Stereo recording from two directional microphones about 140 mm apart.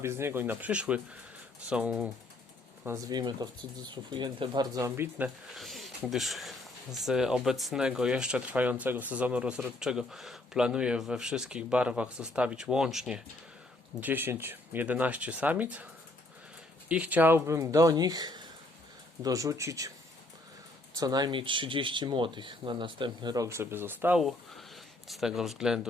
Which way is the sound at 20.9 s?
25° right (ahead or behind).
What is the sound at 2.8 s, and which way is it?
Speech, 25° right (ahead or behind).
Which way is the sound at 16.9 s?
10° right (ahead or behind).